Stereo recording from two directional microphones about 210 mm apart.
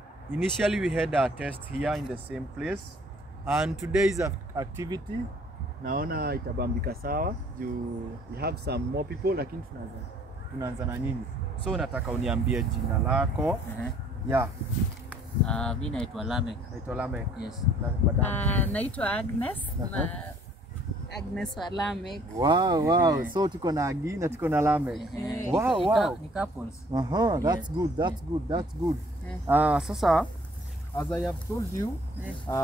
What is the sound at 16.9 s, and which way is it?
Speech, 5° right (ahead or behind).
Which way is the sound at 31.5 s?
15° left (ahead or behind).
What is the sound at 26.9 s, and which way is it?
Speech, 20° right (ahead or behind).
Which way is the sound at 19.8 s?
15° right (ahead or behind).